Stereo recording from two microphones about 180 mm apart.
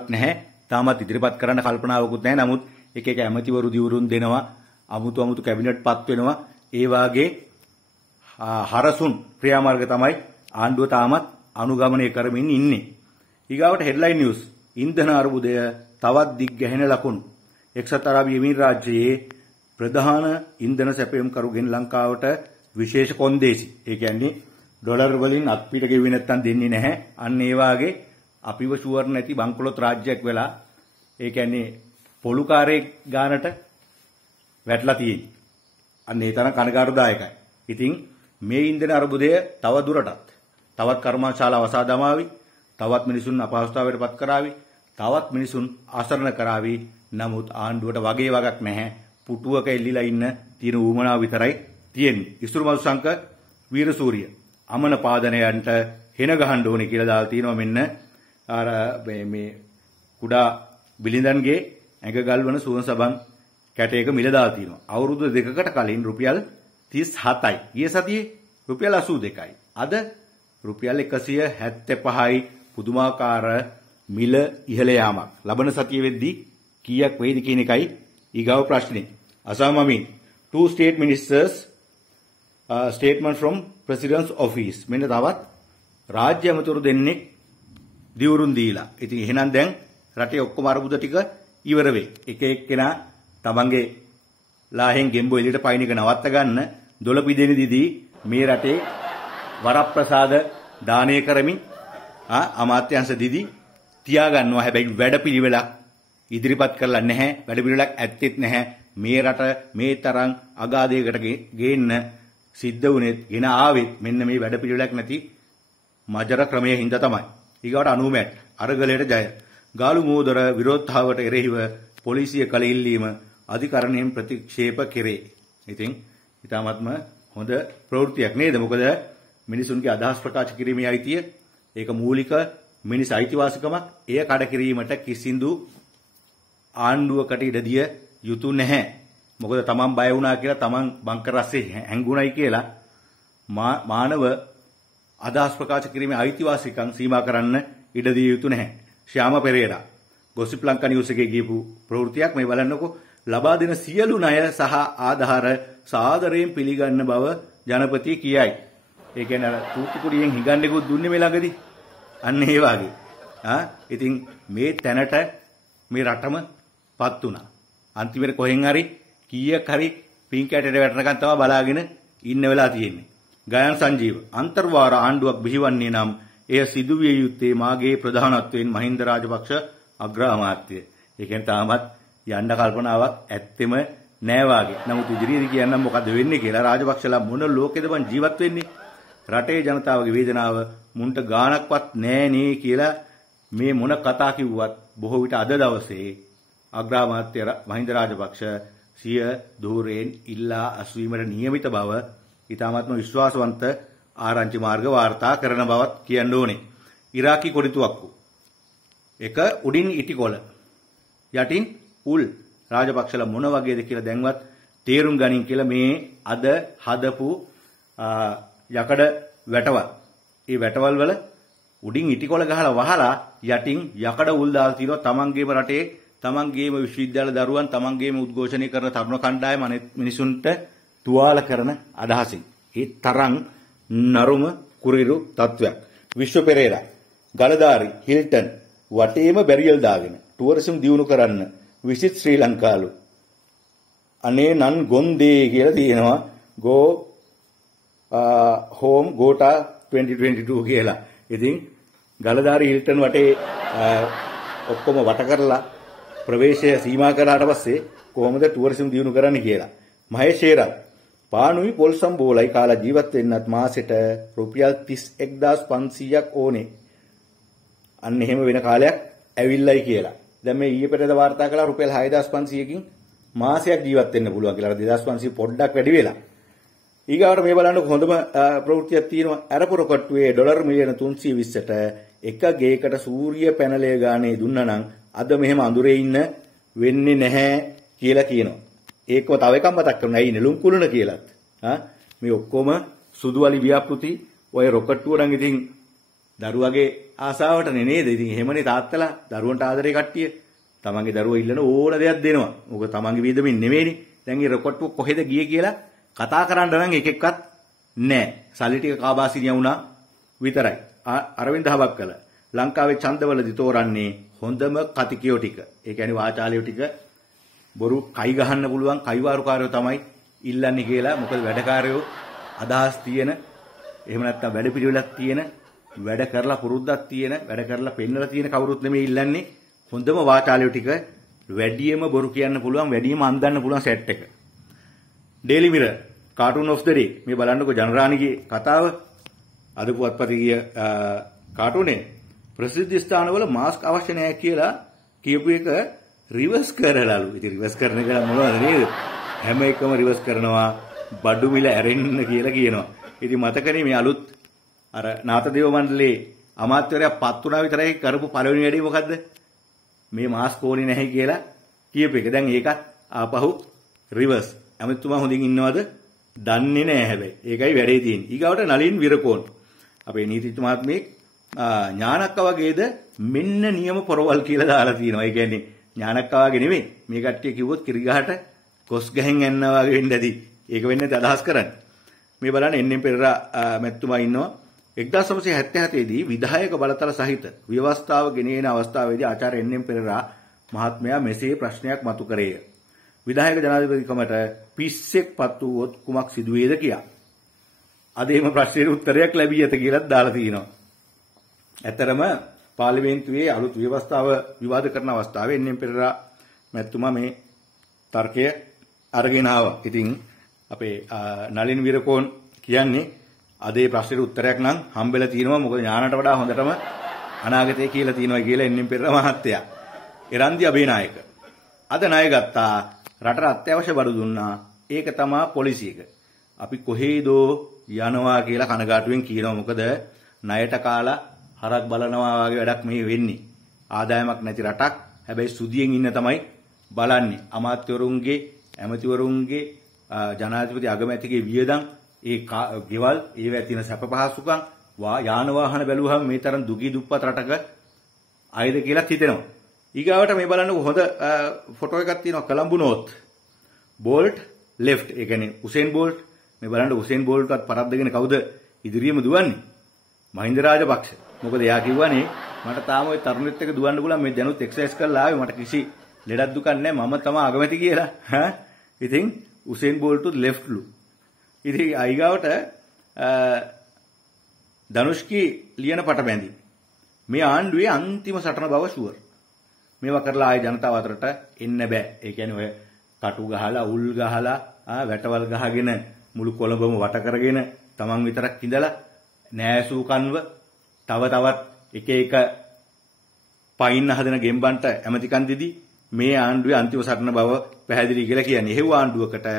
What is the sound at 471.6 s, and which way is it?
A man's voice, 5° left (ahead or behind).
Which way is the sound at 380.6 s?
Centre (ahead or behind).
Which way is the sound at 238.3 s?
Centre (ahead or behind).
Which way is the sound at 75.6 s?
10° right (ahead or behind).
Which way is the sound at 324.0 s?
10° left (ahead or behind).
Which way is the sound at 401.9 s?
15° left (ahead or behind).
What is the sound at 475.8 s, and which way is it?
A man's voice, centre (ahead or behind).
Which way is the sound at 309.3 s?
Centre (ahead or behind).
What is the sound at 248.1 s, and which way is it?
A man's voice, centre (ahead or behind).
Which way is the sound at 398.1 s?
10° left (ahead or behind).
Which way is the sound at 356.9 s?
Centre (ahead or behind).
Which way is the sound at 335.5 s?
5° left (ahead or behind).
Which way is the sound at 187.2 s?
Centre (ahead or behind).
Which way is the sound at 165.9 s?
5° right (ahead or behind).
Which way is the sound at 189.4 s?
10° left (ahead or behind).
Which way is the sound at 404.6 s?
5° left (ahead or behind).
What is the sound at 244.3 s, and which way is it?
A man's voice, centre (ahead or behind).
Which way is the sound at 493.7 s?
Centre (ahead or behind).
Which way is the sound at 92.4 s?
15° left (ahead or behind).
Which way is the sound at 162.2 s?
10° left (ahead or behind).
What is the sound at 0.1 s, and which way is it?
Speech, centre (ahead or behind).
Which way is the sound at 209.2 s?
Centre (ahead or behind).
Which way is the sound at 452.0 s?
Centre (ahead or behind).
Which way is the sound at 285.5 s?
Centre (ahead or behind).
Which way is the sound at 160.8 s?
Centre (ahead or behind).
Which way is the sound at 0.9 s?
10° right (ahead or behind).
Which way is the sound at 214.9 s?
Centre (ahead or behind).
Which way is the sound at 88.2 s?
Centre (ahead or behind).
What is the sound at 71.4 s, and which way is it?
A man's voice, 5° left (ahead or behind).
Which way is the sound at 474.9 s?
Centre (ahead or behind).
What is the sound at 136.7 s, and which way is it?
A man's voice, 5° left (ahead or behind).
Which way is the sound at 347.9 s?
Centre (ahead or behind).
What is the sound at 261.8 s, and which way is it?
A man's voice, centre (ahead or behind).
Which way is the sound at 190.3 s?
10° left (ahead or behind).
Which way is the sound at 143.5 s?
5° left (ahead or behind).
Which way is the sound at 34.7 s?
10° left (ahead or behind).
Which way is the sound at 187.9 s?
Centre (ahead or behind).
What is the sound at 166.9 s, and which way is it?
A man's voice, 5° right (ahead or behind).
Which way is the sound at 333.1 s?
10° right (ahead or behind).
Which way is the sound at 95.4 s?
5° left (ahead or behind).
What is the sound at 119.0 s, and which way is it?
A man's voice, 5° left (ahead or behind).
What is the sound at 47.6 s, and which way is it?
A man's voice, centre (ahead or behind).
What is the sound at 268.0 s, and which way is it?
A man's voice, 5° left (ahead or behind).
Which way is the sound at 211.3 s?
5° left (ahead or behind).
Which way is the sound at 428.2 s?
Centre (ahead or behind).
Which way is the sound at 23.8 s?
15° left (ahead or behind).